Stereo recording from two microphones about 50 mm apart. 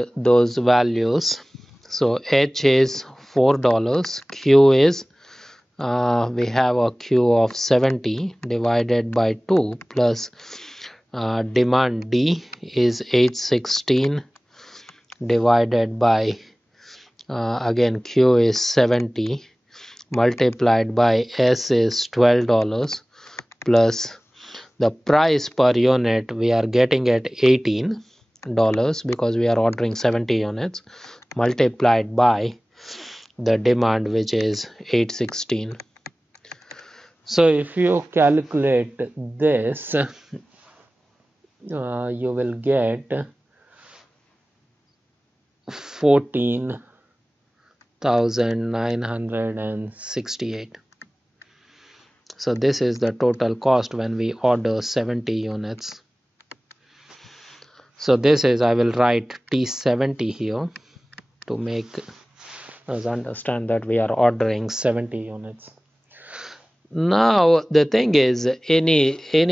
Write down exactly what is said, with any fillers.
those values. So H is four dollars, Q is uh, we have a Q of seventy divided by two plus uh, demand D is eight sixteen divided by uh, again Q is seventy multiplied by S is twelve dollars plus the price per unit we are getting at eighteen dollars because we are ordering seventy units multiplied by the demand, which is eight sixteen. So if you calculate this, uh, you will get fourteen thousand nine hundred sixty-eight. So this is the total cost when we order seventy units. So this is, I will write T seventy here to make us understand that we are ordering seventy units. Now the thing is, any any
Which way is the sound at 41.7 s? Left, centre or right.
Right.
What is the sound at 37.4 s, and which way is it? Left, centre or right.
Speech, right.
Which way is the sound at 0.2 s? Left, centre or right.
Centre.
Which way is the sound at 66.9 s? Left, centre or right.
Centre.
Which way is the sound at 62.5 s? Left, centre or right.
Right.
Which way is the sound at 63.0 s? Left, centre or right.
Centre.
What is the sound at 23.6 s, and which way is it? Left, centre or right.
Speech, centre.